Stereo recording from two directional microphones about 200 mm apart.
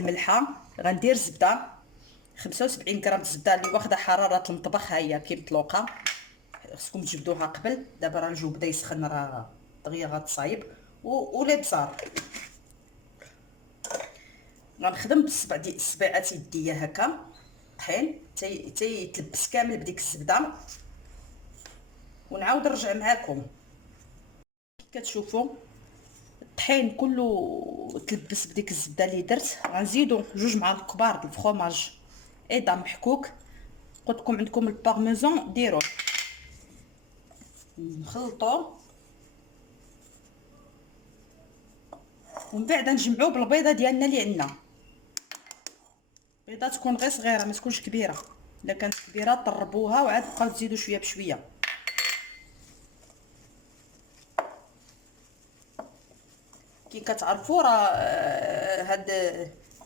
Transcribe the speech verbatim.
الملحه. غندير زبده خمسة وسبعين غرام الزبده اللي واخده حراره المطبخ. ها هي كيمطلوقه، خصكم تجبدوها قبل. دابا راه الجو بدا يسخن، راه دغيا غتصايب. ولي بصار غنخدم بالسبع ديال السبيعات يديا هكا طحين تي تيتلبس كامل بديك الزبده، ونعاود نرجع معاكم. كتشوفوا الطحين كله تلبس بديك الزبده اللي درت. غنزيدو جوج معالق كبار د الفرomاج ايضا محكوك. قلت لكم عندكم البارميزان ديروه. نخلطو ومن بعد نجمعوه بالبيضه ديالنا اللي عندنا. بيضه تكون غير صغيره ما تكونش كبيره، الا كانت كبيره طربوها وعاد بقاو تزيدوا شويه بشويه. كي كتعرفوا راه هاد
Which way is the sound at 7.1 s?
55° left (ahead or behind).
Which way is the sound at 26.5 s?
50° left (ahead or behind).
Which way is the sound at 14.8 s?
60° left (ahead or behind).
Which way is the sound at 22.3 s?
45° left (ahead or behind).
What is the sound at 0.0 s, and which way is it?
Speech, 50° left (ahead or behind).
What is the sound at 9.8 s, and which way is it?
Speech, 50° left (ahead or behind).